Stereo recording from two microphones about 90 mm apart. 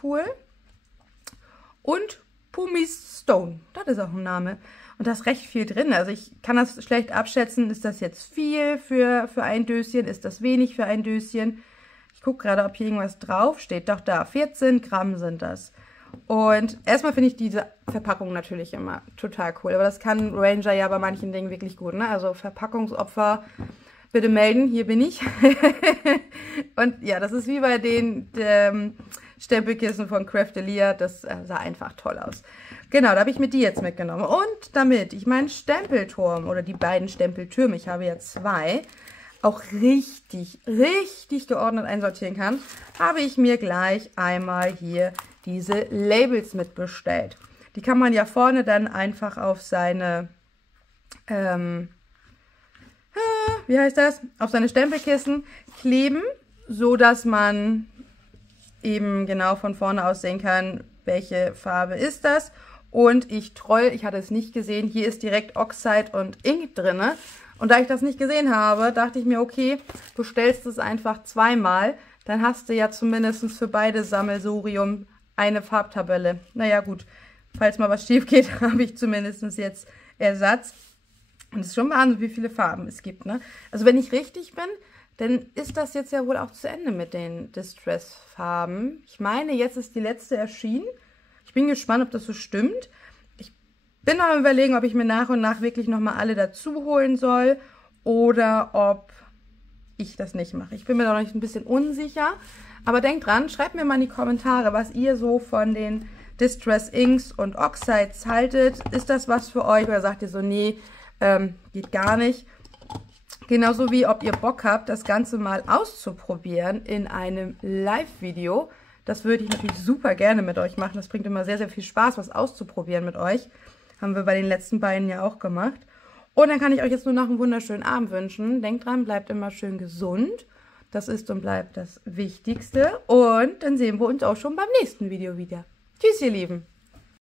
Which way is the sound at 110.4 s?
35° right (ahead or behind).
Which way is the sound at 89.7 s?
20° left (ahead or behind).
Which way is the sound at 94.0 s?
5° left (ahead or behind).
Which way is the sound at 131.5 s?
15° left (ahead or behind).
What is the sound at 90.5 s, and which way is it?
Speech, 35° left (ahead or behind).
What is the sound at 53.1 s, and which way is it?
Speech, centre (ahead or behind).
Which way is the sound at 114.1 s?
10° right (ahead or behind).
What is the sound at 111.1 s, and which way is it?
Speech, 25° right (ahead or behind).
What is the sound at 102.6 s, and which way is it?
A woman's voice, centre (ahead or behind).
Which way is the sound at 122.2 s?
25° left (ahead or behind).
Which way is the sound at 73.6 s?
15° right (ahead or behind).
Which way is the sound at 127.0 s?
15° right (ahead or behind).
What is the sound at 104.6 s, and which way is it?
Speech, 15° left (ahead or behind).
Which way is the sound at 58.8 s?
Centre (ahead or behind).